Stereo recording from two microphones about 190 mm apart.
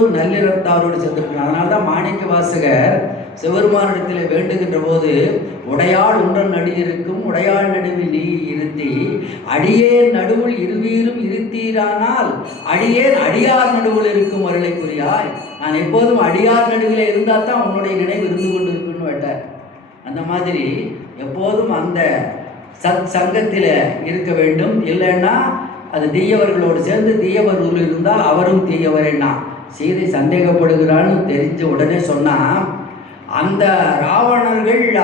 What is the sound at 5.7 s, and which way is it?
Speech, 30° left (ahead or behind).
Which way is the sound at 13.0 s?
30° left (ahead or behind).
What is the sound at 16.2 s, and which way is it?
Speech, 30° left (ahead or behind).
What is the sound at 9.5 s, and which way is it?
Speech, 30° left (ahead or behind).